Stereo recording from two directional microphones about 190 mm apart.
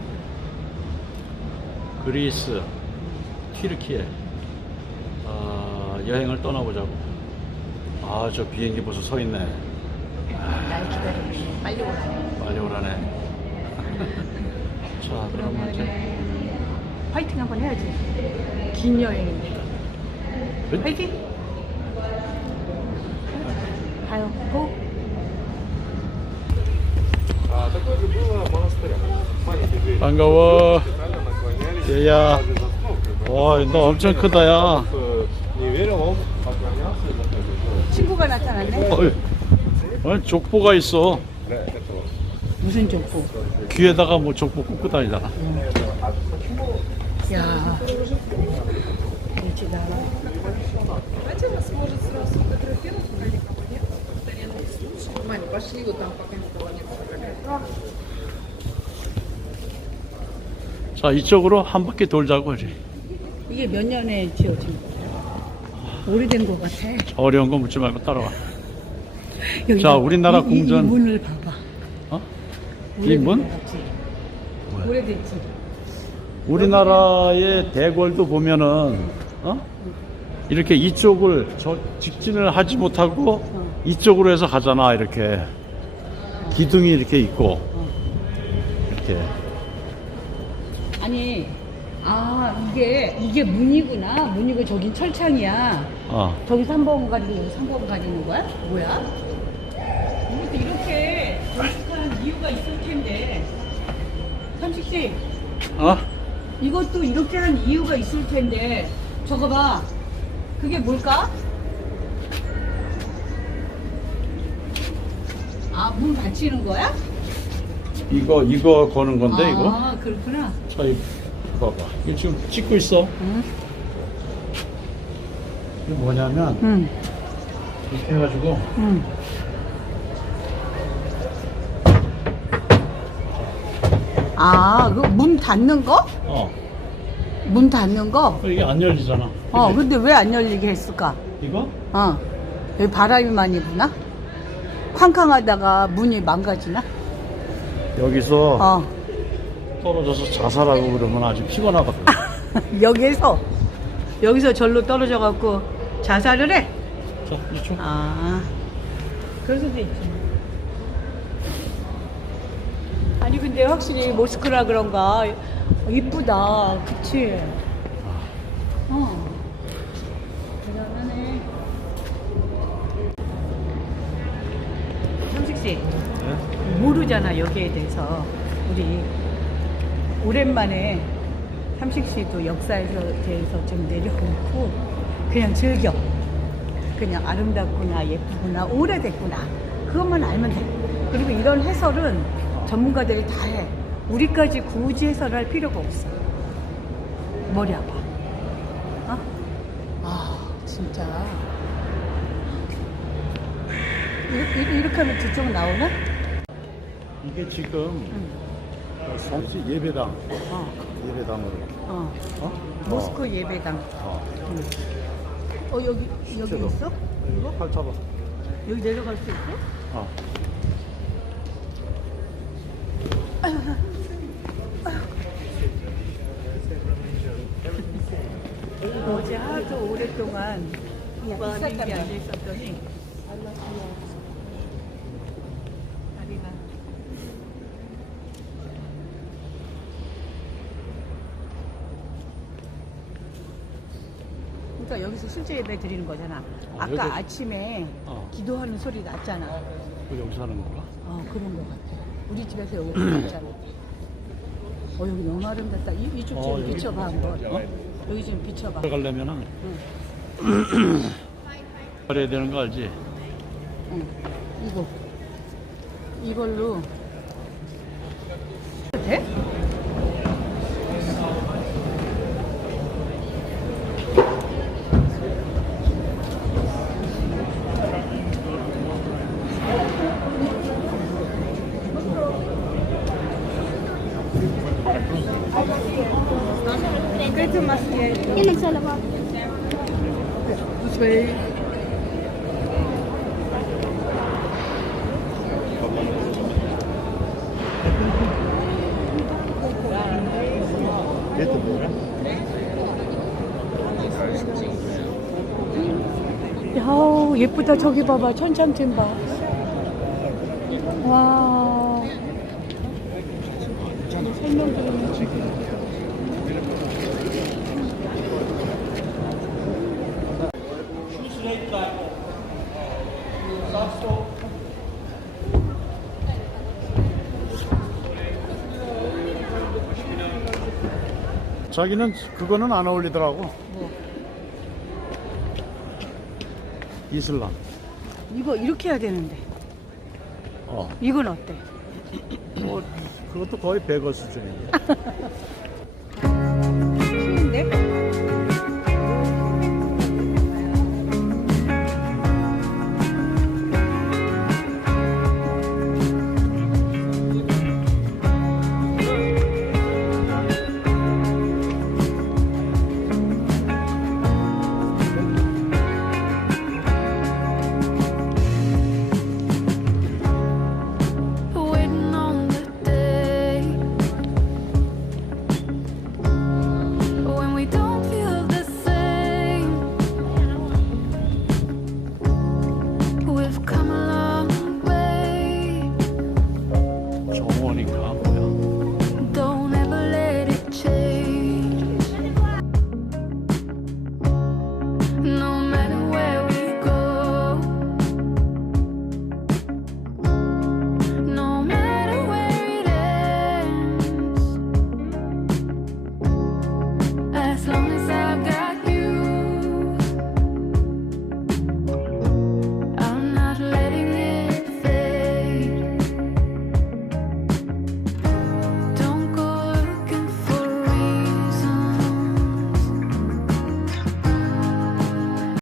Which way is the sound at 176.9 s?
5° left (ahead or behind).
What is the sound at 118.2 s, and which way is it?
A man's voice, 10° left (ahead or behind).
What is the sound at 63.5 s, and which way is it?
Speech, 50° right (ahead or behind).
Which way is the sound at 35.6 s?
30° left (ahead or behind).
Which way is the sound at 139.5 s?
15° left (ahead or behind).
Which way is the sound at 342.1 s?
30° left (ahead or behind).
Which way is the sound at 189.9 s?
15° left (ahead or behind).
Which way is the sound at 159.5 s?
55° right (ahead or behind).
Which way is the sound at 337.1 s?
15° right (ahead or behind).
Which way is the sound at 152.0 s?
10° left (ahead or behind).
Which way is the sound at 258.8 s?
10° right (ahead or behind).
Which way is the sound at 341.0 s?
Centre (ahead or behind).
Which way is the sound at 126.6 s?
15° left (ahead or behind).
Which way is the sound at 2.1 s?
10° left (ahead or behind).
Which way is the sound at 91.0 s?
35° left (ahead or behind).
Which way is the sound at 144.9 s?
15° left (ahead or behind).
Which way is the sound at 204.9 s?
15° left (ahead or behind).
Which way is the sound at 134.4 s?
20° left (ahead or behind).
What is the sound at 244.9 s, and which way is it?
Speech, 15° left (ahead or behind).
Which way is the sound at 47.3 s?
60° right (ahead or behind).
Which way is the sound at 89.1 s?
20° right (ahead or behind).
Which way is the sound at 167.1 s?
55° left (ahead or behind).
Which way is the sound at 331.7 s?
20° right (ahead or behind).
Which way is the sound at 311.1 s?
50° left (ahead or behind).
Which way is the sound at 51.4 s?
55° right (ahead or behind).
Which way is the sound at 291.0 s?
60° left (ahead or behind).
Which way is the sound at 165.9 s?
15° left (ahead or behind).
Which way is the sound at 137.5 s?
20° left (ahead or behind).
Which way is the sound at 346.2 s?
Centre (ahead or behind).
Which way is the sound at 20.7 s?
5° left (ahead or behind).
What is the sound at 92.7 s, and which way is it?
A woman's voice, 60° left (ahead or behind).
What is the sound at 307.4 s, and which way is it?
Speech, 15° left (ahead or behind).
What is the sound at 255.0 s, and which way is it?
Speech, 25° left (ahead or behind).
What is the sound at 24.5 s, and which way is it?
Speech, 10° right (ahead or behind).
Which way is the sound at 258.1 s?
25° left (ahead or behind).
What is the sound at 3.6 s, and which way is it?
Speech, 5° left (ahead or behind).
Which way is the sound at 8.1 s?
10° left (ahead or behind).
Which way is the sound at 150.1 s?
20° right (ahead or behind).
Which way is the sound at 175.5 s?
10° left (ahead or behind).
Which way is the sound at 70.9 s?
50° right (ahead or behind).